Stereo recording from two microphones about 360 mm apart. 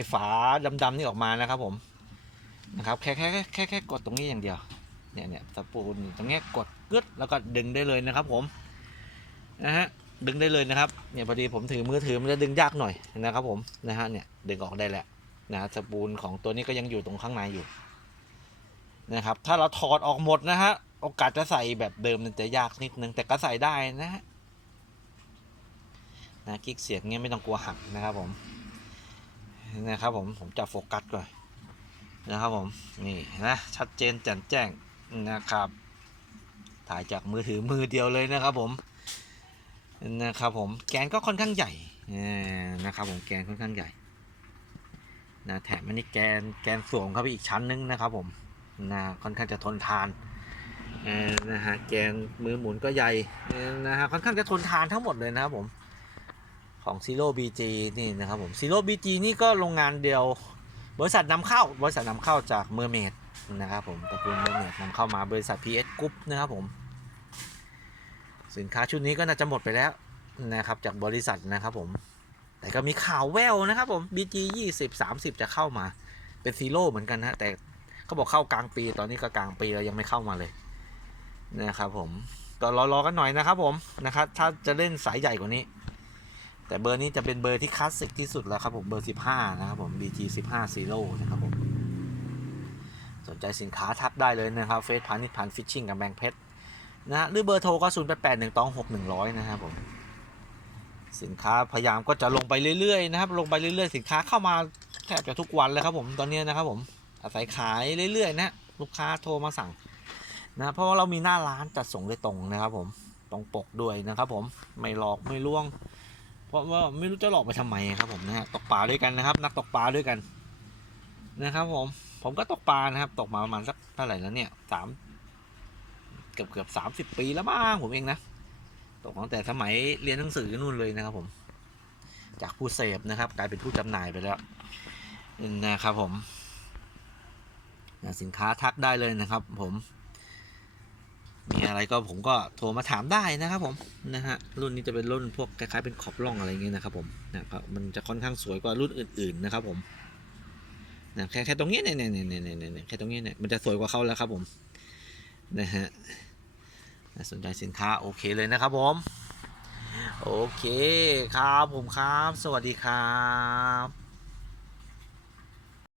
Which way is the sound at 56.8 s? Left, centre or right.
Centre.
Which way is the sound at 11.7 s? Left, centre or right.
Centre.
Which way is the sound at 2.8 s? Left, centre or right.
Centre.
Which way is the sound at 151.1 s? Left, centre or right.
Centre.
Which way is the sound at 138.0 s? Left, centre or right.
Centre.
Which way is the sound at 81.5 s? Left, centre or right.
Centre.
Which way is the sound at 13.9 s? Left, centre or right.
Centre.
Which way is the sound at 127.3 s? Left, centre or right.
Centre.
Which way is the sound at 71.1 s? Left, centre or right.
Centre.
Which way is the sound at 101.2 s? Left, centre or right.
Centre.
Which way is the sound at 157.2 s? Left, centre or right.
Centre.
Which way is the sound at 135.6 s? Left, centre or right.
Centre.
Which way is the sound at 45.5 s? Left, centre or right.
Centre.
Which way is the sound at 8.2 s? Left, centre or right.
Left.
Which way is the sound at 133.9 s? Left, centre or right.
Centre.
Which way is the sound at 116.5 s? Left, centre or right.
Right.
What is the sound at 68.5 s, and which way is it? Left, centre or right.
Speech, centre.